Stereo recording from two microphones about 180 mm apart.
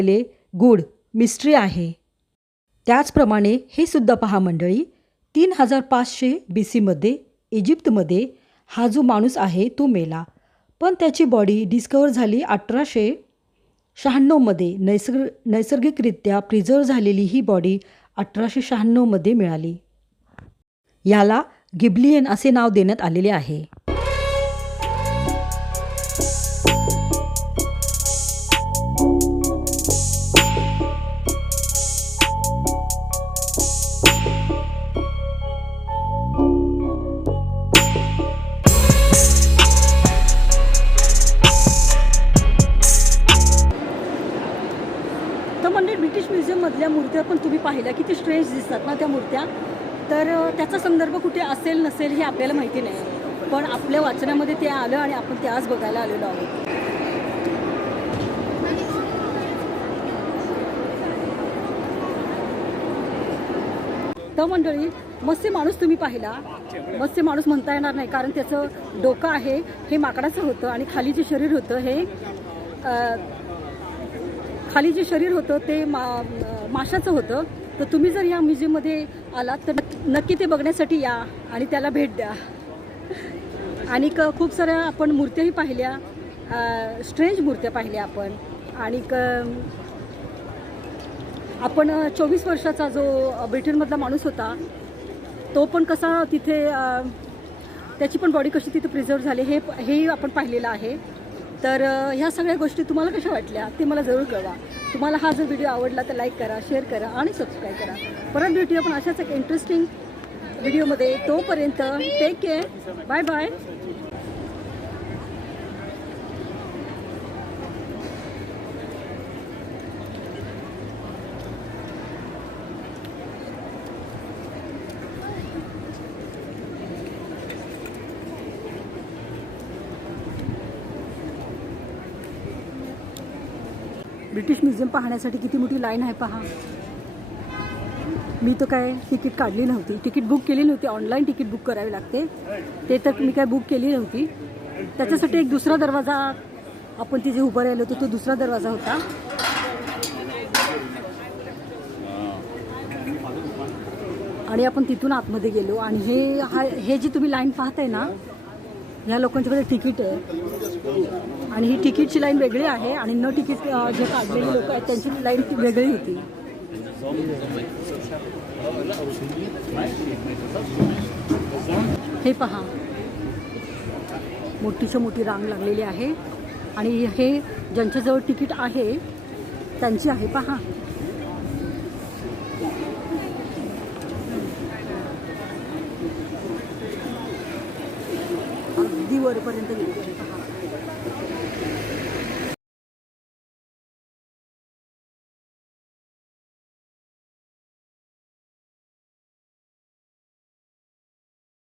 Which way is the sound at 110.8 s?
5° right (ahead or behind).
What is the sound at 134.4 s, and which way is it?
Speech, 15° right (ahead or behind).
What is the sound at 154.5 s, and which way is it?
Speech, 10° right (ahead or behind).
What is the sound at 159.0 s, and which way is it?
A woman's voice, 15° right (ahead or behind).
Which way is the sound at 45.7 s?
5° right (ahead or behind).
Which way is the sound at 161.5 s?
10° right (ahead or behind).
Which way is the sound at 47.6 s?
5° right (ahead or behind).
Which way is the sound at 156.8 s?
Centre (ahead or behind).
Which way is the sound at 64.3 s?
5° right (ahead or behind).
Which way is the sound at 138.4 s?
15° right (ahead or behind).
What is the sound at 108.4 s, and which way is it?
Speech, 5° right (ahead or behind).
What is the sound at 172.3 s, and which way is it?
A woman's voice, 5° right (ahead or behind).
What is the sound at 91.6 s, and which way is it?
Speech, 10° right (ahead or behind).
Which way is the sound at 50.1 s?
Centre (ahead or behind).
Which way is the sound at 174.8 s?
10° right (ahead or behind).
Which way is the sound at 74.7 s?
10° right (ahead or behind).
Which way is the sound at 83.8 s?
5° right (ahead or behind).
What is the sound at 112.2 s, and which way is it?
A woman's voice, centre (ahead or behind).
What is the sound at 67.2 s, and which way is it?
A woman's voice, 5° right (ahead or behind).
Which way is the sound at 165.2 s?
15° right (ahead or behind).